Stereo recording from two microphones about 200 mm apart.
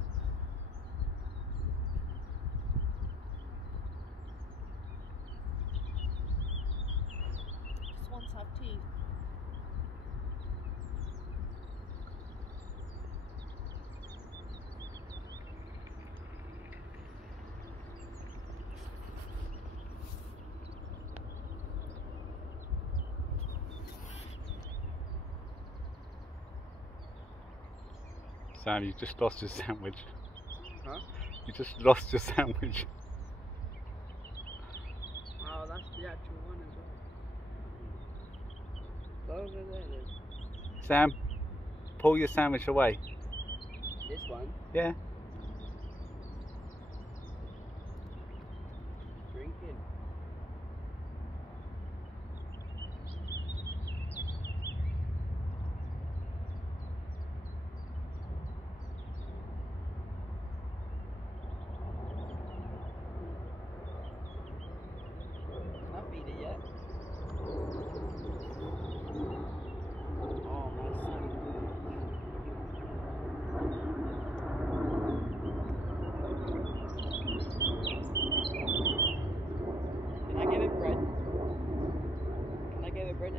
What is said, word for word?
Just wants to have teeth. Sam, you just lost your sandwich. Huh? You just lost your sandwich. Oh, that's the actual one as well. Go over there then. Sam, pull your sandwich away. This one? Yeah. Drinking. Bread.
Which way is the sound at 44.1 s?
5° left (ahead or behind).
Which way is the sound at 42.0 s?
10° left (ahead or behind).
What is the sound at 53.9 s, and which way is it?
Chirp, 55° left (ahead or behind).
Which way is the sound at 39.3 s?
5° left (ahead or behind).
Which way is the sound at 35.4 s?
10° left (ahead or behind).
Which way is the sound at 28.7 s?
5° left (ahead or behind).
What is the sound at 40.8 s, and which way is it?
Speech, 10° left (ahead or behind).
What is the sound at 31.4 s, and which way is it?
Speech, 5° left (ahead or behind).